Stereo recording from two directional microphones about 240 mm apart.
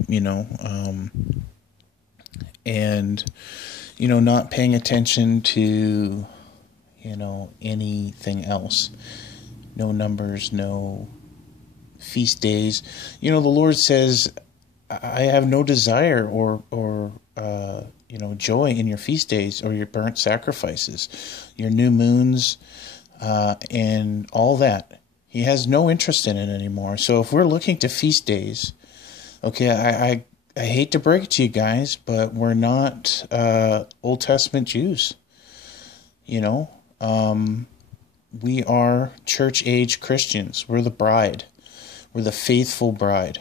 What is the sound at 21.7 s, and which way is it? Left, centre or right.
Speech, left.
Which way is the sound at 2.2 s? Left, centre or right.
Left.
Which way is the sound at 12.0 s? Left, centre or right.
Left.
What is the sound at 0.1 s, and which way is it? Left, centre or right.
Speech, left.